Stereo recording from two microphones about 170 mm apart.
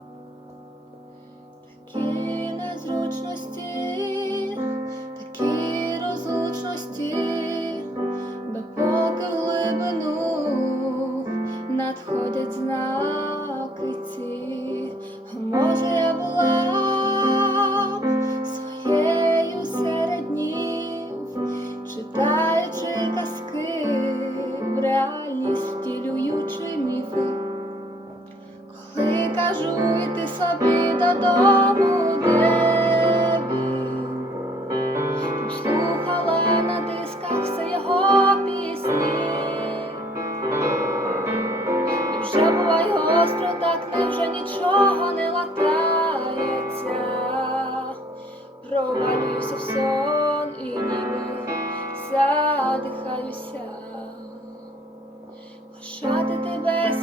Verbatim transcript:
Такі незручності, такі розлучності, би поки в глибину надходять знаки ці. Може, я була б своєю серед днів, читаючи казки, в реальність втілюючи міфи. Коли кажу йти собі додому, де він, слухала на дисках все його пісні. І вже буває гостро, так невже нічого не латається. Провалююся в сон і ніби задихаюся. Лишати тебе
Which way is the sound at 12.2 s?
25° right (ahead or behind).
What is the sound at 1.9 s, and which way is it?
Music, 25° right (ahead or behind).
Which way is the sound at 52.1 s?
10° left (ahead or behind).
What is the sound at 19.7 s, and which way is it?
Music, 25° right (ahead or behind).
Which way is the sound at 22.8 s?
25° right (ahead or behind).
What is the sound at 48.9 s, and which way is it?
Music, 30° right (ahead or behind).